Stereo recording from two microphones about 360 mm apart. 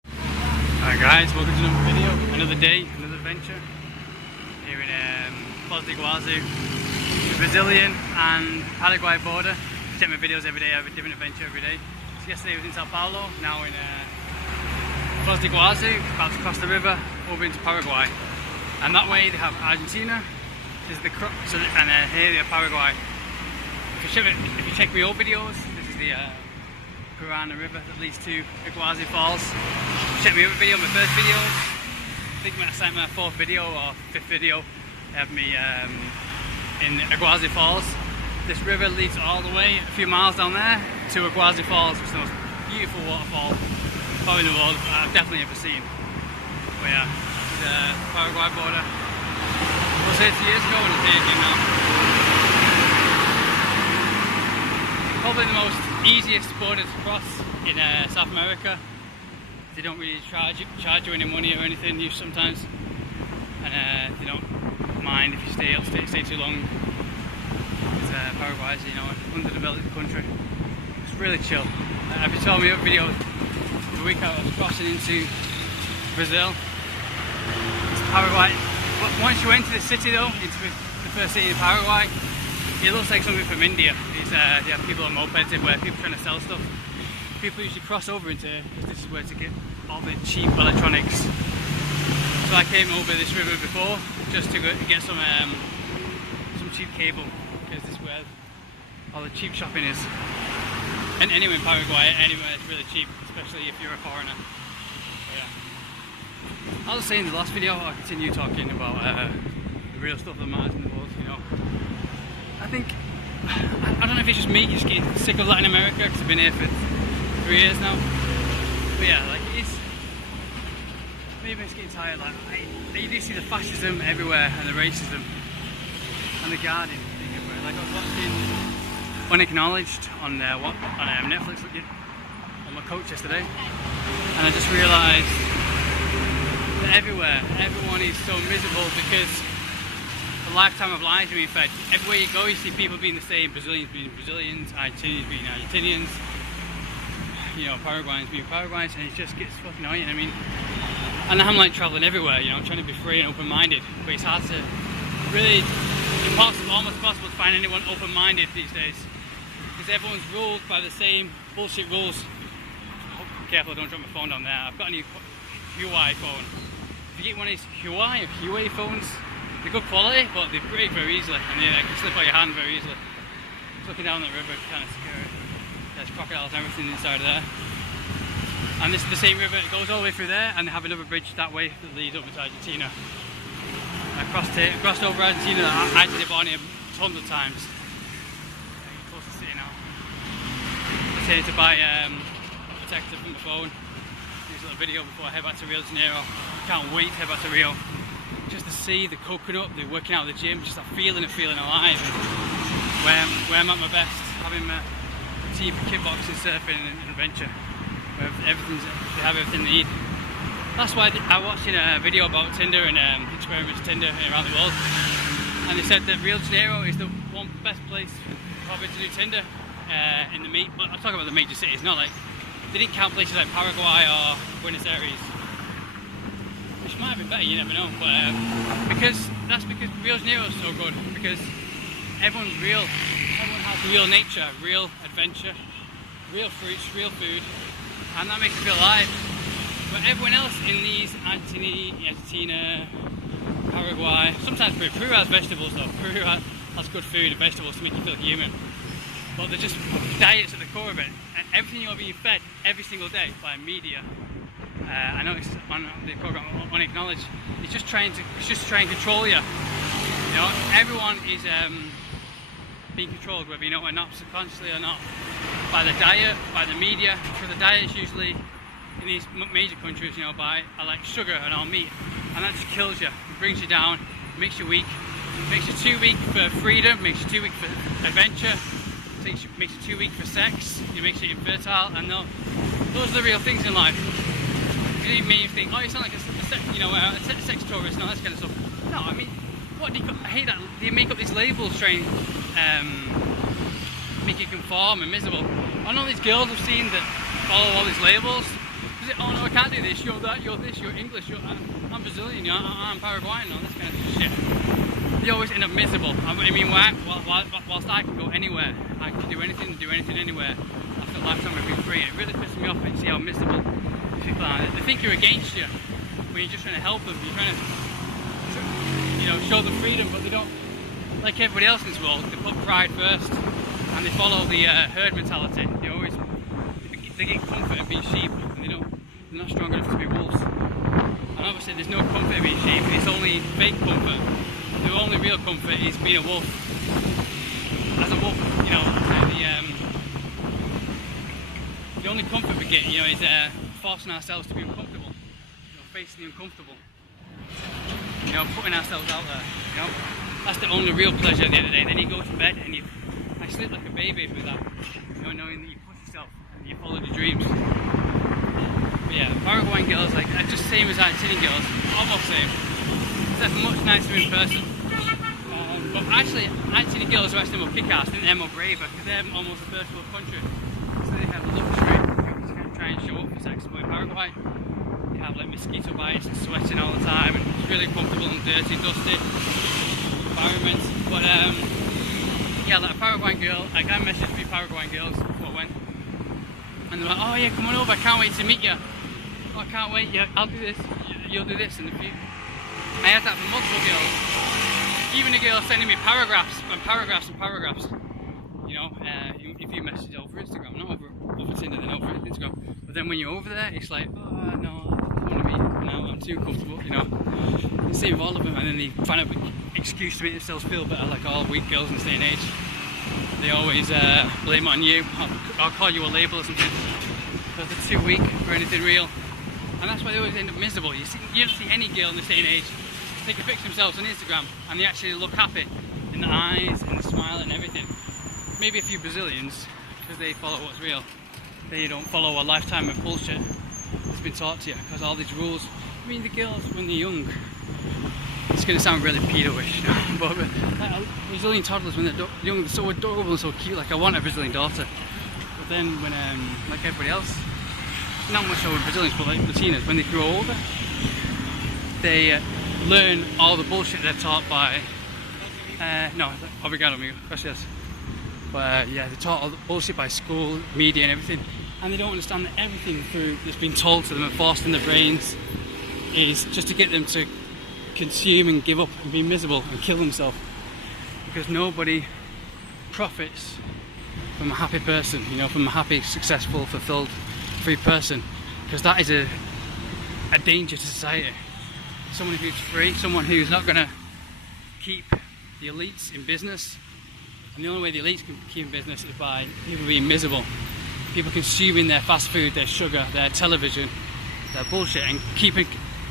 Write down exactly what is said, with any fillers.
Alright guys, welcome to another video, another day, another adventure here in um, Foz do Iguaçu, the Brazilian and Paraguay border. Check my videos every day, I have a different adventure every day. So yesterday I was in Sao Paulo, now in uh, Foz do Iguaçu, about to cross the river over into Paraguay. And that way they have Argentina, this is the crux, and uh, here they have Paraguay. If you, check it, if you check my old videos, this is the uh, Parana River that leads to Iguaçu Falls. Check my other video, my first video. I think when I started my fourth video or fifth video, I have me um, in Iguaçu Falls. This river leads all the way a few miles down there to Iguaçu Falls, which is the most beautiful waterfall probably in the world I've definitely ever seen. But yeah, the Paraguay border. I was here two years ago and it's here again now. Probably the most easiest border to cross in uh, South America. They don't really charge you, charge you any money or anything you sometimes, and uh, they don't mind if you stay up, stay, stay too long. It's uh, Paraguay, you know, an underdeveloped country. It's really chill. Uh, if you saw me up video the week I was crossing into Brazil, it's Paraguay. But once you enter the city though, into the first city in Paraguay, it looks like something from India. It's, uh, they have people on mopeds everywhere, people trying to sell stuff. People usually cross over into, because this is where to get all the cheap electronics. So I came over this river before, just to go, get some um, some cheap cable, because this is where all the cheap shopping is. And anywhere in Paraguay, anywhere it's really cheap, especially if you're a foreigner. But yeah. I was saying in the last video, I'll continue talking about uh, the real stuff that matters in the world, you know. I think, I don't know if it's just me just getting sick of Latin America, because I've been here for three years now. But yeah, like it's, maybe it's getting tired. Like I, you do see the fascism everywhere and the racism and the guarding thing everywhere. Like I was watching Unacknowledged on uh, what on um, Netflix on my coach yesterday, and I just realised that everywhere, everyone is so miserable because a lifetime of lies are being fed. Everywhere you go, you see people being the same. Brazilians being Brazilians, Argentinians being Argentinians, you know, Paraguayans being Paraguayans, and it just gets fucking annoying. I mean, and I'm like travelling everywhere, you know, I'm trying to be free and open-minded, but it's hard to, really impossible, almost impossible to find anyone open-minded these days, because everyone's ruled by the same bullshit rules. Oh, careful, don't drop my phone down there. I've got a new Huawei phone. If you get one of these Huawei or Huawei phones, they're good quality, but they break very easily, and they like, can slip out your hand very easily. Just looking down the river, kind of scary. There's crocodiles and everything inside of there. And this is the same river, it goes all the way through there, and they have another bridge that way that leads over to Argentina. I crossed, it, crossed over Argentina, I actually been here tons of times. Close to the city now. Just here to buy um, a protector from the phone. Here's a little video before I head back to Rio de Janeiro. Can't wait to head back to Rio. Just to see the coconut, the working out at the gym, just that feeling of feeling alive. Where, where I'm at my best, having my team for kickboxing, surfing and adventure. Where everything's, they have everything they need. That's why I watched a video about Tinder and um, experiments Tinder around the world. And they said that Rio de Janeiro is the one best place probably to do Tinder uh, in the meat. But I'm talking about the major cities, not like, they didn't count places like Paraguay or Buenos Aires. Which might have been better, you never know, but um, because that's because Rio de Janeiro is so good, because everyone's real, everyone has real nature, real adventure, real fruits, real food, and that makes you feel alive. But everyone else in these Argentina, Argentina, Paraguay, sometimes Peru, Peru has vegetables though, Peru has, has good food and vegetables to make you feel human. But they're just diets at the core of it, and everything you're being fed every single day by media. Uh, I know it's on the program Unacknowledged. It's just trying to, it's just trying to control you. You know, everyone is um, being controlled, whether you know it or not, subconsciously or not, by the diet, by the media, because the diet is usually, in these major countries, you know, by I like sugar and all meat, and that just kills you, it brings you down, makes you weak, makes you too weak for freedom, makes you too weak for adventure, makes you, makes you too weak for sex, it makes you infertile, and no, those are the real things in life. You mean you think, oh, you sound like a, a you know, a sex tourist and all that kind of stuff. No, I mean, what do you, I hate that they make up these labels trying um, make you conform and miserable. I know these girls I've seen that follow all these labels. It, oh no, I can't do this, you're that, you're this, you're English, you're, I'm, I'm Brazilian, you know, I'm Paraguayan, and all this kind of shit. They always end up miserable. I mean, whilst I can go anywhere, I can do anything, do anything anywhere, after a lifetime of being free, it really pisses me off when you see how miserable people are. They think you're against you, when you're just trying to help them, you're trying to, you know, show them freedom, but they don't, like everybody else in this world, they put pride first, and they follow the uh, herd mentality. They always, they get comfort in being sheep, and they don't, they're not strong enough to be wolves. And obviously there's no comfort in being sheep, it's only fake comfort. The only real comfort is being a wolf. As a wolf, you know, the, um, the only comfort we get, you know, is uh, forcing ourselves to be uncomfortable. You know, facing the uncomfortable. You know, putting ourselves out there, you know. That's the only real pleasure at the end of the day. Then you go to bed and you, I sleep like a baby with that. You know, knowing that you push yourself and you follow your dreams. But yeah, Paraguayan girls, like, are just the same as Argentinian girls, almost the same. That's much nicer in person. Um, but actually, Argentinian girls are actually more kick-ass, I think they're more braver, because they're almost a first world country. So they have luxury to try and show up for sex. But in Paraguay, they have like mosquito bites and sweating all the time, and it's really comfortable and dirty, dusty environment. But um, yeah, like a Paraguayan girl, like I messaged three Paraguayan girls before I went, and they're like, oh yeah, come on over, I can't wait to meet you. Oh, I can't wait, yeah, I'll do this, you'll do this, and if you I had that for multiple girls. Even a girl sending me paragraphs and paragraphs and paragraphs. You know, uh, if you message over Instagram, not over, over Tinder, then over Instagram. But then when you're over there, it's like, oh no, I don't want to meet, no, I'm too comfortable, you know. You see with all of them, and then they find out an excuse to make themselves feel better, like all weak girls in this day and age. They always uh, blame it on you, or, or call you a label or something, because they're too weak for anything real. And that's why they always end up miserable. You, see, you don't see any girl in this day and age take a picture of themselves on Instagram and they actually look happy in the eyes and the smile and everything. Maybe a few Brazilians, because they follow what's real. They don't follow a lifetime of bullshit that's been taught to you, because all these rules. I mean, the girls when they're young, it's going to sound really pedo-ish, but uh, Brazilian toddlers when they're young, they're so adorable and so cute. Like I want a Brazilian daughter, but then when um, like everybody else, not much so with Brazilians, but like Latinas, when they grow older, they uh, learn all the bullshit they're taught by, uh, no, obrigado amigo, gracias. But uh, yeah, they're taught all the bullshit by school, media and everything, and they don't understand that everything through that's been told to them and forced in their brains is just to get them to consume and give up and be miserable and kill themselves. Because nobody profits from a happy person, you know, from a happy, successful, fulfilled, free person, because that is a, a danger to society. Someone who's free, someone who's not going to keep the elites in business, and the only way the elites can keep in business is by people being miserable, people consuming their fast food, their sugar, their television, their bullshit, and keeping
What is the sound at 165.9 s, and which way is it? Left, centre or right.
Speech, centre.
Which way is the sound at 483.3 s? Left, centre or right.
Left.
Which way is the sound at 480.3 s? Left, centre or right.
Right.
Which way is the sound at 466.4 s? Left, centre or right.
Centre.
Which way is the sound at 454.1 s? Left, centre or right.
Centre.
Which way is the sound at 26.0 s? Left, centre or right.
Right.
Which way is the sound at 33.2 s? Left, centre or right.
Centre.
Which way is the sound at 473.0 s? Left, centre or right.
Centre.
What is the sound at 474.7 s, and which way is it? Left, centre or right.
Speech, right.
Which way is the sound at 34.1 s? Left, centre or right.
Right.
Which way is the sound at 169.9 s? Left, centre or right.
Centre.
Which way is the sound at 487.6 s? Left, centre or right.
Right.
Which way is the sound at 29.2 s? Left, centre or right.
Centre.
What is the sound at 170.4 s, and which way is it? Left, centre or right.
Speech, right.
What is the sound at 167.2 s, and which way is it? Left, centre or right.
Speech, right.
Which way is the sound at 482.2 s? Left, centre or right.
Right.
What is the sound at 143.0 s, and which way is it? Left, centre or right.
Speech, right.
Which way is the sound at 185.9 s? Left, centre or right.
Centre.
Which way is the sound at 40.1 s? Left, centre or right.
Centre.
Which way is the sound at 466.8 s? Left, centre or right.
Right.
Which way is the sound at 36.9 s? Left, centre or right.
Right.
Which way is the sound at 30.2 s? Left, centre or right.
Right.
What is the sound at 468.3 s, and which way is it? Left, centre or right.
Speech, right.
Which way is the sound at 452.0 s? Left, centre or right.
Right.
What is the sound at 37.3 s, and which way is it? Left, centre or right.
Speech, centre.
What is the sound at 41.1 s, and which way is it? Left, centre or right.
Speech, right.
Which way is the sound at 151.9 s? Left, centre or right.
Right.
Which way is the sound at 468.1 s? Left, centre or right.
Right.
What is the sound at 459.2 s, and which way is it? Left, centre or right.
Speech, centre.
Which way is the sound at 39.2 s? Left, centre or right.
Right.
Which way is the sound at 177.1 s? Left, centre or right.
Right.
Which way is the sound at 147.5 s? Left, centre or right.
Right.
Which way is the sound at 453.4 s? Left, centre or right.
Centre.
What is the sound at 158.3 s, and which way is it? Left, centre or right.
Speech, right.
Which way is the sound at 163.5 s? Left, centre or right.
Centre.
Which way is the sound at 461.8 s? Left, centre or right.
Right.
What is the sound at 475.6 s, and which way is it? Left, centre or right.
Speech, centre.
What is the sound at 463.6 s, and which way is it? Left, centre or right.
Speech, right.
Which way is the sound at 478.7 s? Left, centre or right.
Centre.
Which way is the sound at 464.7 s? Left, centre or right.
Right.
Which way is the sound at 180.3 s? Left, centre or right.
Centre.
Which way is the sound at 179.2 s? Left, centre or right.
Right.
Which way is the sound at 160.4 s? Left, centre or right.
Right.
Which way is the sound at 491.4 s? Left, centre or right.
Centre.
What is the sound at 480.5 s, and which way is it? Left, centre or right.
Speech, centre.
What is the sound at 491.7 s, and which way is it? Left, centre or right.
Speech, right.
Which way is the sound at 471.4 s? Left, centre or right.
Centre.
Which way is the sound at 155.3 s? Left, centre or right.
Right.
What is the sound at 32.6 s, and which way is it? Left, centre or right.
Speech, right.